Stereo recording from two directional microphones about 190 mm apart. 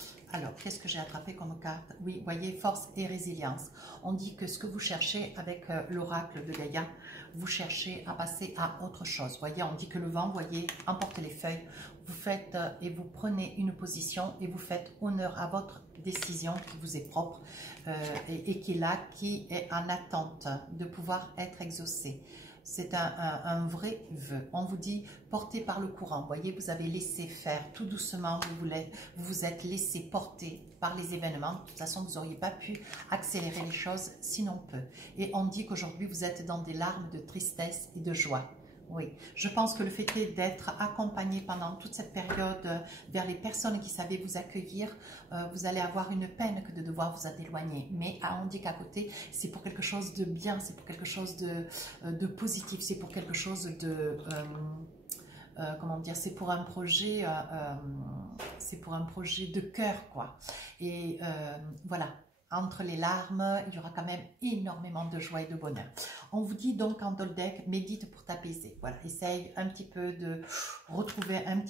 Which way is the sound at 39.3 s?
15° right (ahead or behind).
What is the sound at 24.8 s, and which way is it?
A woman's voice, 15° right (ahead or behind).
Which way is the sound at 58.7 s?
15° right (ahead or behind).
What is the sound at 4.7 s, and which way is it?
Speech, 20° right (ahead or behind).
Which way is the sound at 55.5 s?
15° right (ahead or behind).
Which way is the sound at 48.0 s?
15° right (ahead or behind).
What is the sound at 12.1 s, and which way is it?
Speech, 15° right (ahead or behind).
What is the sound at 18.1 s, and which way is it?
Speech, 15° right (ahead or behind).